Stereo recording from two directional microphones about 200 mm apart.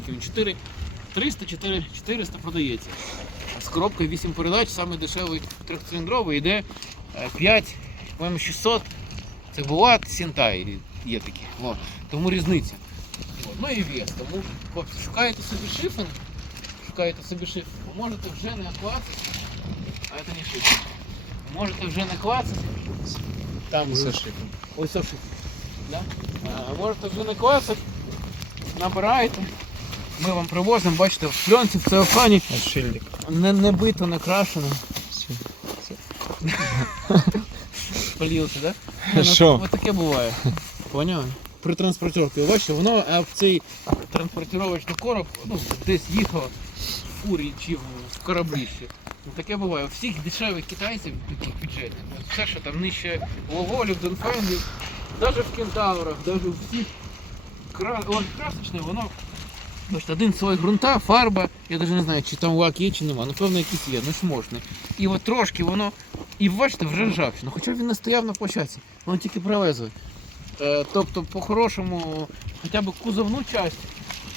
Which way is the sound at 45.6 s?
55° left (ahead or behind).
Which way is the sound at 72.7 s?
10° left (ahead or behind).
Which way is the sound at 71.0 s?
Centre (ahead or behind).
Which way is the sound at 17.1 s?
50° left (ahead or behind).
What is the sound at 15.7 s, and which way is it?
Speech, 20° left (ahead or behind).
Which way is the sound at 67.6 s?
15° right (ahead or behind).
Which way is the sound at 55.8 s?
10° right (ahead or behind).